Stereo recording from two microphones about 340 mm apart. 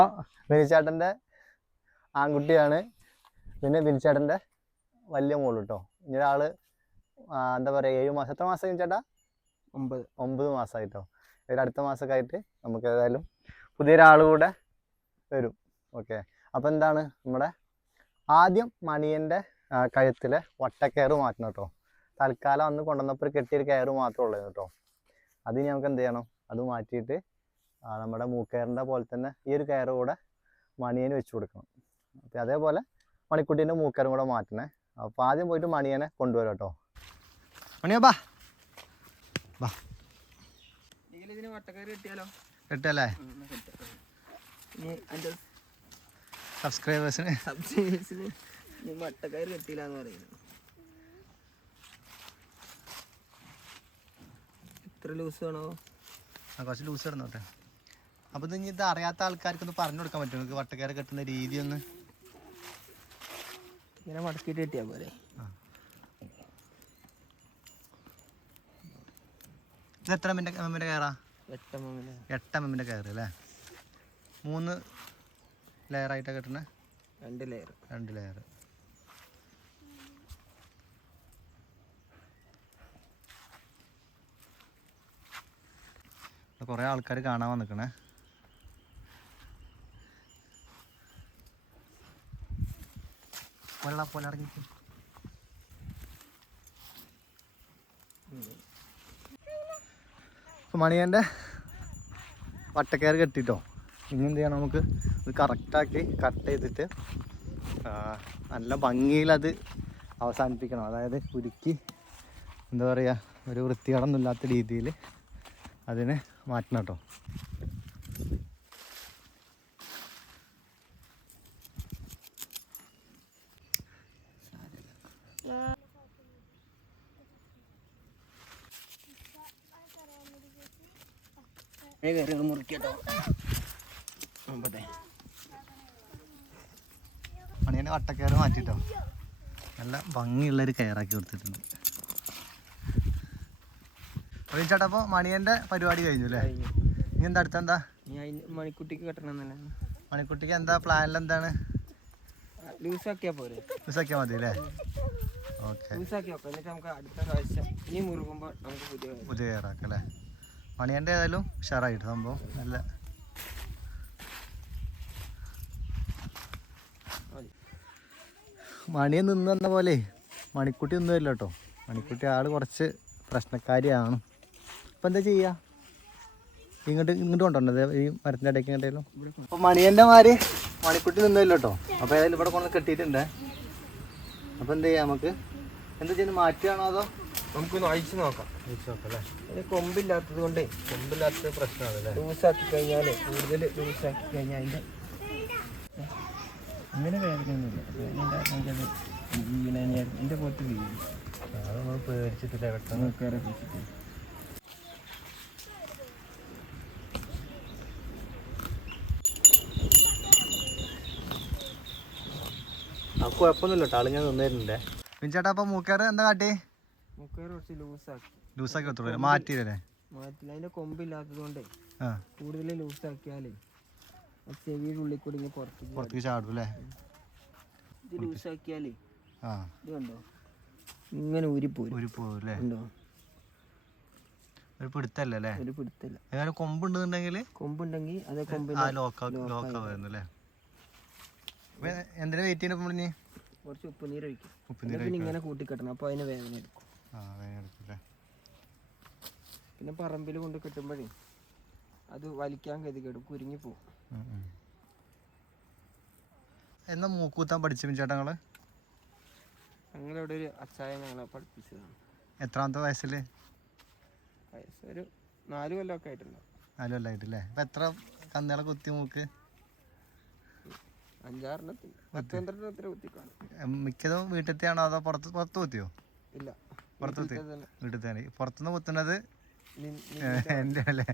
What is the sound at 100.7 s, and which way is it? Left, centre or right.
Speech, centre.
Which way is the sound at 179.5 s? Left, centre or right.
Centre.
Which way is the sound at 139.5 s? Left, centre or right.
Centre.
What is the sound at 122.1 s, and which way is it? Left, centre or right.
Keys jangling, centre.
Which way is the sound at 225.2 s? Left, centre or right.
Left.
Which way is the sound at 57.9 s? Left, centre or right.
Centre.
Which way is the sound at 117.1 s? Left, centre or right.
Centre.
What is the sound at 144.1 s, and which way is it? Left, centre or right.
Speech, centre.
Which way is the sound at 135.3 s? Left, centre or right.
Centre.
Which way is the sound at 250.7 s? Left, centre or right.
Centre.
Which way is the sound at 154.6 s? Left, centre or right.
Centre.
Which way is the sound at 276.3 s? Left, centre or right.
Centre.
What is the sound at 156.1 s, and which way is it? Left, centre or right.
Speech, centre.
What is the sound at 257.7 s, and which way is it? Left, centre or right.
Speech, centre.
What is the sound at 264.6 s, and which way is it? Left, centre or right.
Speech, centre.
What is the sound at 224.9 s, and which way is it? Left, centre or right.
Speech, centre.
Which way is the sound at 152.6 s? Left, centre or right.
Centre.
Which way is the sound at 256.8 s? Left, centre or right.
Centre.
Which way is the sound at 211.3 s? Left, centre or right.
Centre.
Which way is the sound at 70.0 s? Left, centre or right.
Centre.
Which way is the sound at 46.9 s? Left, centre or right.
Centre.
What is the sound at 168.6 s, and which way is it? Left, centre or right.
A man's voice, centre.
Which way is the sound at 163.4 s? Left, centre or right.
Centre.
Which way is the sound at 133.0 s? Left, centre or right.
Centre.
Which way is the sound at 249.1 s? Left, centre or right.
Centre.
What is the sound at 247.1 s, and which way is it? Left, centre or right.
Speech, centre.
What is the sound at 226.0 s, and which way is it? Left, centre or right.
Speech, centre.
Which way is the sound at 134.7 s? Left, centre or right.
Right.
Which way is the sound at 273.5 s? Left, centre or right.
Centre.